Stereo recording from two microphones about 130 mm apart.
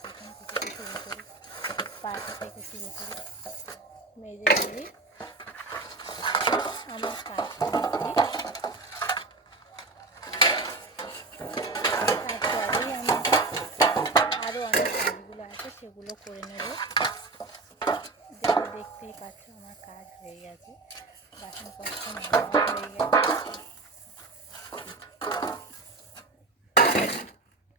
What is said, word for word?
এখান থেকে শুরু করে পাটা থেকে শুরু করে মেজে দিই। আমার কাজ তারপরেই আমি আরও অনেক কাজগুলো আছে সেগুলো করে নেব। যেটা দেখতেই পাচ্ছ আমার কাজ হয়ে গেছে, বাসনপত্র নেওয়া হয়ে গেছে।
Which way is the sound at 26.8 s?
60° left (ahead or behind).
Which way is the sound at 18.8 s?
50° left (ahead or behind).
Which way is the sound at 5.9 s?
35° left (ahead or behind).